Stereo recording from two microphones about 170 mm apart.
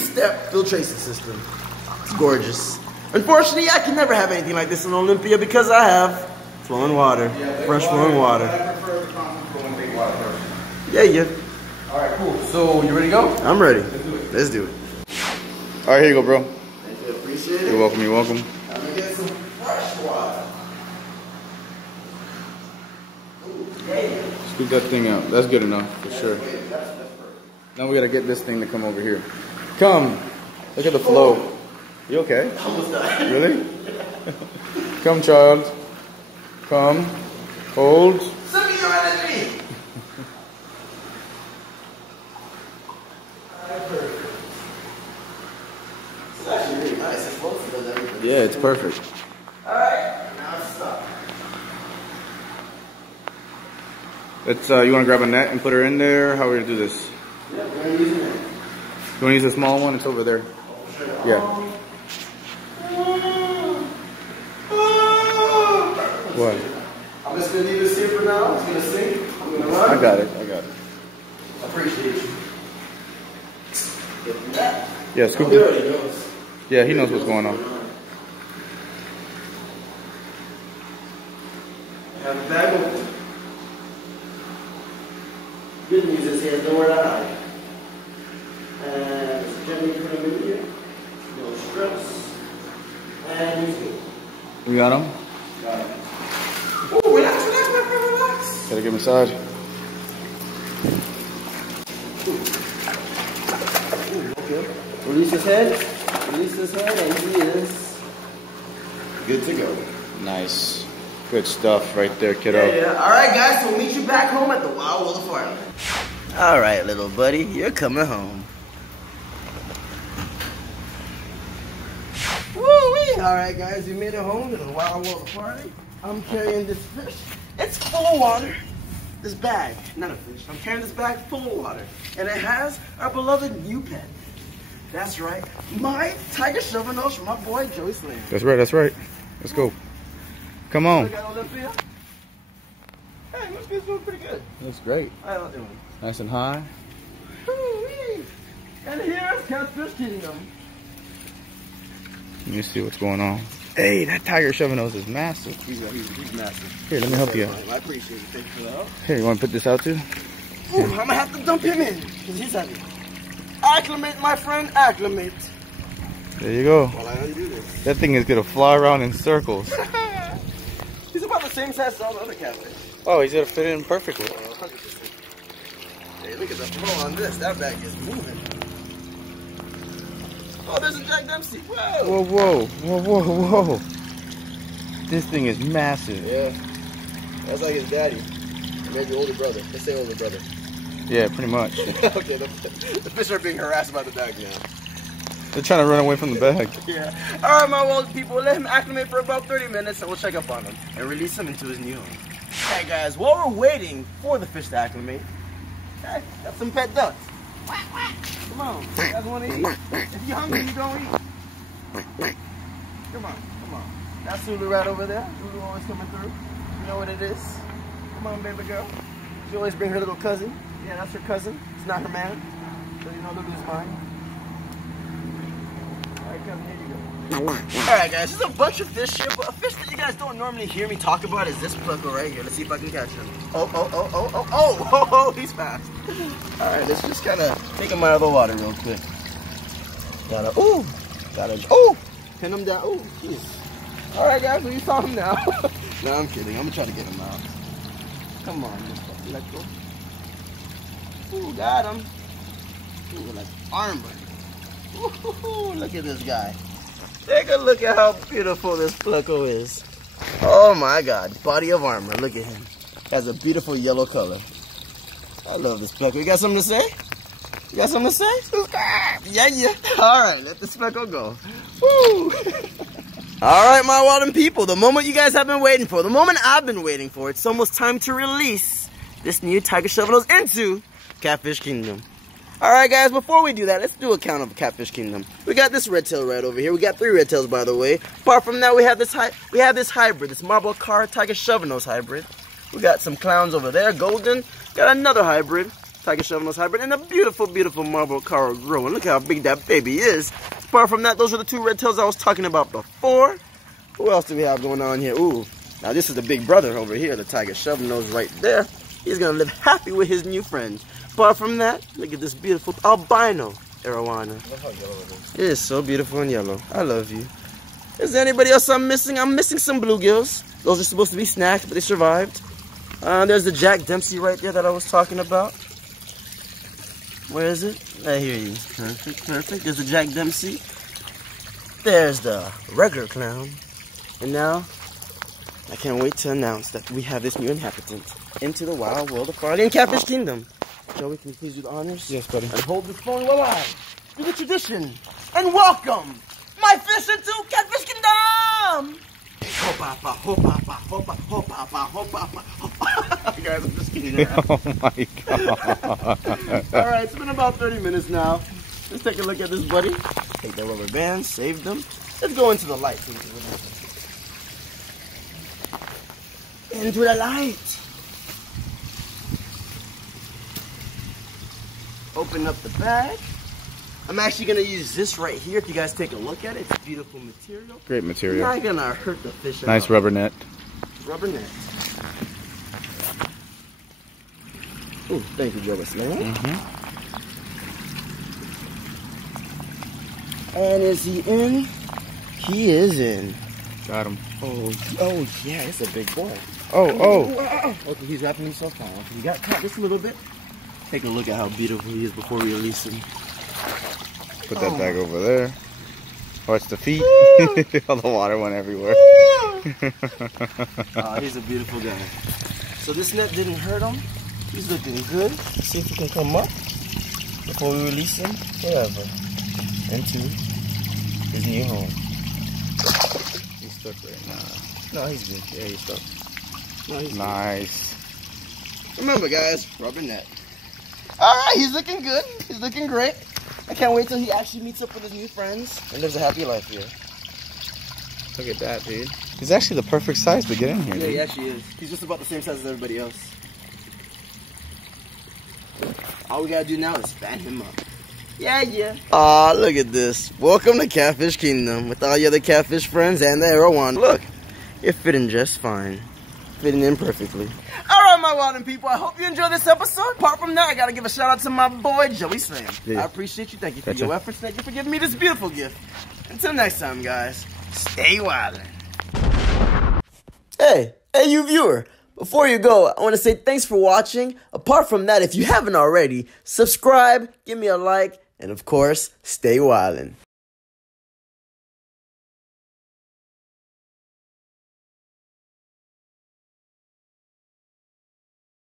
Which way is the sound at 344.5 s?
15° left (ahead or behind).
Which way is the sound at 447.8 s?
Centre (ahead or behind).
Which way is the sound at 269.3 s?
35° left (ahead or behind).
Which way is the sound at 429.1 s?
65° right (ahead or behind).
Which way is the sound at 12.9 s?
10° right (ahead or behind).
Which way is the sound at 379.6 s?
10° left (ahead or behind).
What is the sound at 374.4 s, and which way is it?
Speech, 15° right (ahead or behind).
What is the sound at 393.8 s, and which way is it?
Speech, 10° left (ahead or behind).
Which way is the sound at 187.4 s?
45° right (ahead or behind).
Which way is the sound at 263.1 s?
30° left (ahead or behind).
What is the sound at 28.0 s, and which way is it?
Speech, 25° left (ahead or behind).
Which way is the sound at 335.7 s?
5° left (ahead or behind).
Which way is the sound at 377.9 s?
10° left (ahead or behind).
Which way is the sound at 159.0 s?
10° right (ahead or behind).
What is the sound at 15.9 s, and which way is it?
A man's voice, centre (ahead or behind).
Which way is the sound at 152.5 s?
10° right (ahead or behind).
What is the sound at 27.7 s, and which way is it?
A man's voice, 45° left (ahead or behind).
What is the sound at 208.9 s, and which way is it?
Speech, 5° left (ahead or behind).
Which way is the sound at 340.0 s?
15° right (ahead or behind).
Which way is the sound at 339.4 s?
Centre (ahead or behind).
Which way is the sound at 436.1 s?
40° right (ahead or behind).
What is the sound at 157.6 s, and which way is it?
Speech, 25° right (ahead or behind).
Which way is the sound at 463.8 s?
10° left (ahead or behind).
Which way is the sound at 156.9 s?
15° right (ahead or behind).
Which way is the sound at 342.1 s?
45° left (ahead or behind).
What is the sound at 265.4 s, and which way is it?
Speech, 35° left (ahead or behind).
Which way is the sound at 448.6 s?
5° right (ahead or behind).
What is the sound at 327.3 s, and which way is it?
Speech, 10° left (ahead or behind).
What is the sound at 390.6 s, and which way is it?
Speech, 30° right (ahead or behind).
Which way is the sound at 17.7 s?
10° left (ahead or behind).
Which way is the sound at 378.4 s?
20° right (ahead or behind).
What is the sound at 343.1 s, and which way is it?
Speech, centre (ahead or behind).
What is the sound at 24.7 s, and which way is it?
Speech, 35° left (ahead or behind).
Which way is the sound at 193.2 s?
15° right (ahead or behind).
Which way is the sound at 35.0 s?
20° left (ahead or behind).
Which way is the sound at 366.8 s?
5° right (ahead or behind).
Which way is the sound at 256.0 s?
Centre (ahead or behind).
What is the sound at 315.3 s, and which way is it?
Speech, centre (ahead or behind).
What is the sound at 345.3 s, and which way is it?
A man's voice, 15° right (ahead or behind).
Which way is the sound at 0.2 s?
5° left (ahead or behind).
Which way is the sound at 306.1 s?
5° left (ahead or behind).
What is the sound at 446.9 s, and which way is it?
Speech, 25° right (ahead or behind).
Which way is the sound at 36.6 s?
20° left (ahead or behind).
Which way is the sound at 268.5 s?
10° right (ahead or behind).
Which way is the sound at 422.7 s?
20° right (ahead or behind).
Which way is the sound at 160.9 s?
5° right (ahead or behind).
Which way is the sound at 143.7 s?
50° right (ahead or behind).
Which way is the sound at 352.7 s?
Centre (ahead or behind).